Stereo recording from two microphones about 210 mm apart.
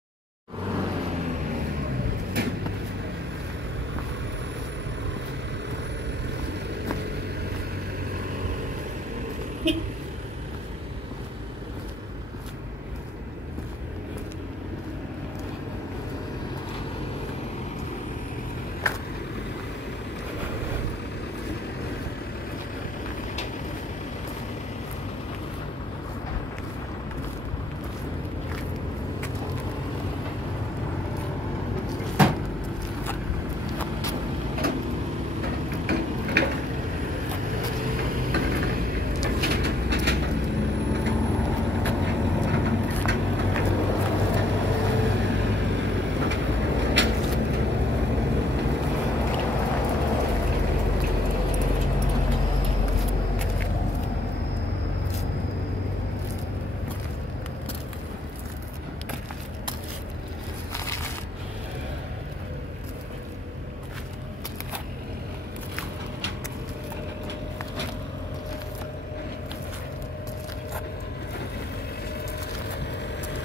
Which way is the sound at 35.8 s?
50° right (ahead or behind).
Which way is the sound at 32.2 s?
5° right (ahead or behind).